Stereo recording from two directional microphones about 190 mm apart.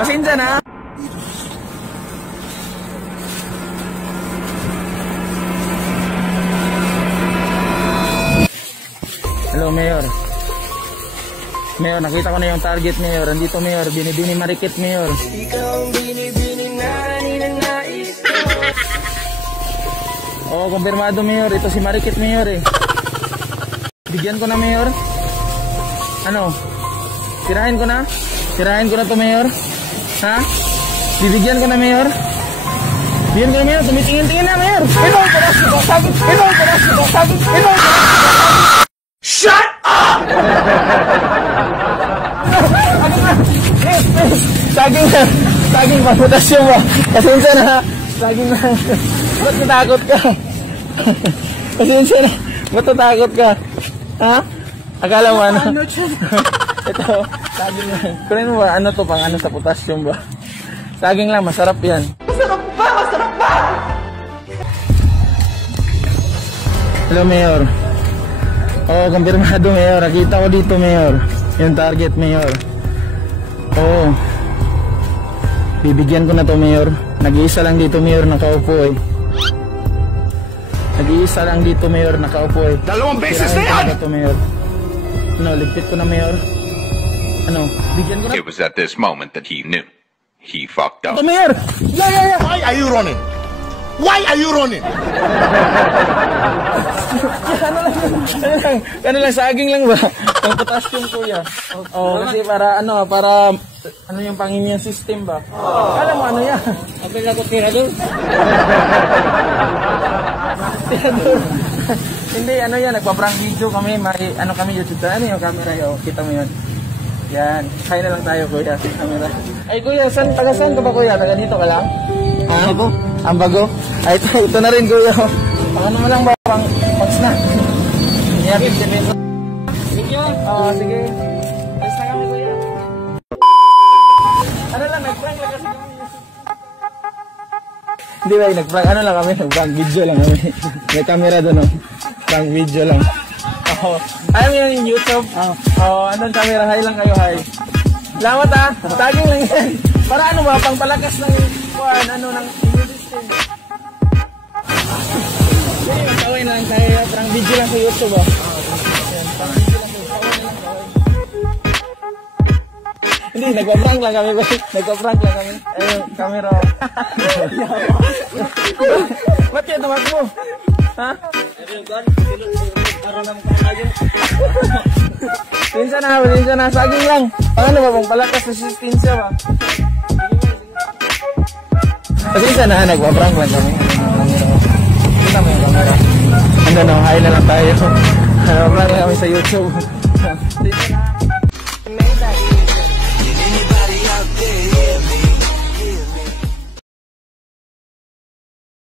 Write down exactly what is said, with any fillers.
小心着呢。Hello, Mayor. Mayor, nakita ko na yung target, Mayor. Andito, Mayor. Bini-bini marikit, Mayor. Ikaw ang bini-bini na ninanais ko. Oo, kumpirmado, Mayor. Ito si Marikit, Mayor, eh. Bigyan ko na, Mayor. Ano? Tirahin ko na? Tirahin ko na to, Mayor. Ha? Bibigyan ko na, Mayor. Bigyan ko na, Mayor. Tumitingin-tingin na, Mayor. Pinong ko na, sibok sabit. Pinong ko na, sibok sabit. Pinong ko na, sibok sabit. Shut up! Saging na. Saging paputasyon mo. Pasensya na. Saging na. Ba't natakot ka? Pasensya na. Ba't natakot ka? Ha? Akala mo ano? Ito. Saging lang. Kunin mo ba? Ano to pang ano sa potassium ba? Saging lang. Masarap yan. Masarap ba? Masarap ba? Hello, Mayor. Oo, kumpirmado, Mayor. Nakita ko dito, Mayor. Yung target, Mayor. Oo. Bibigyan ko na to, Mayor. Nag-iisa lang dito, Mayor. Nakaupo eh. Nag-iisa lang dito, Mayor. Nakaupo eh. Dalawang beses na yan! To, Mayor. Ano, ligpit ko na, Mayor. Ano, bigyan ko na. It was at this moment that he knew. He fucked up. Ito, Mayor! Yeah, yeah, yeah! Why are you running? Why are you running? Ano lang, ano lang, ano lang, saging lang ba? Ang potassium, kuya. Oo, oh, kasi para, ano, para, ano yung pang-immune system ba? Oh. Alam mo, ano yan? Apel ako, tirador. Tirador. Hindi, ano yan, nagpa-prank video kami, may, ano kami, YouTube, ano yung camera yun, kita mo yun. Yan, kaya na lang tayo, kuya, camera. Ay, kuya, saan, taga saan ka ba, kuya? Taga dito ka lang? Ha? Bago? Ang bago? Ay, ito, ito na rin, kuya. Ano mo lang ba, pang, pang snack? Yan, fifty pesos. Sige, oo, sige. Best na kami, kuya. Ano lang, nag-prank lang kasi kami. Hindi ba, nag-prank, ano lang kami, nag-prank video lang kami. May camera doon, no? Prank video lang. Oo. Alam mo yung YouTube? Oo. Oo, anong camera? Hi lang kayo, hi. Salamat ah, tagging lang yan. Para ano ba, pang palakas ng, kuhan, ano, ng immune system. Sige, magkawin lang tayo, parang video lang sa YouTube ah. Ayan, parang video lang sa YouTube, lang kawin. Hindi, nagpa-prank lang kami, nagpa-prank lang kami. Ayun, camera. Ba't yan, tumakbo? Ha? Pinsa na, pinsa na, saging lang. Ano ba, pang palakas sa resistensya ba? Pinsa na, nagpa-prank lang kami. Kita mo yung camera. Ano no, hi na lang tayo. Nagpa-prank lang kami sa YouTube. Pinsa na.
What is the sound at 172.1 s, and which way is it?
Music, centre (ahead or behind).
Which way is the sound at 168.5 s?
Centre (ahead or behind).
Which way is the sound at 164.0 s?
Centre (ahead or behind).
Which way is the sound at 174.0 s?
Centre (ahead or behind).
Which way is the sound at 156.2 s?
50° right (ahead or behind).